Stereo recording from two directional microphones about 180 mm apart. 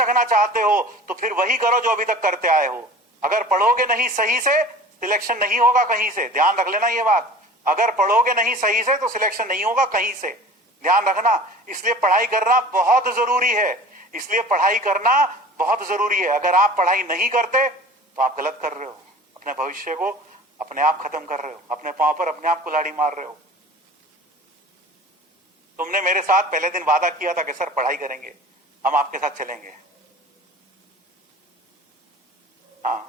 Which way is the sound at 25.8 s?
50° right (ahead or behind).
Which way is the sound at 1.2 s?
50° right (ahead or behind).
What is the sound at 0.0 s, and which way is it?
Speech, 50° right (ahead or behind).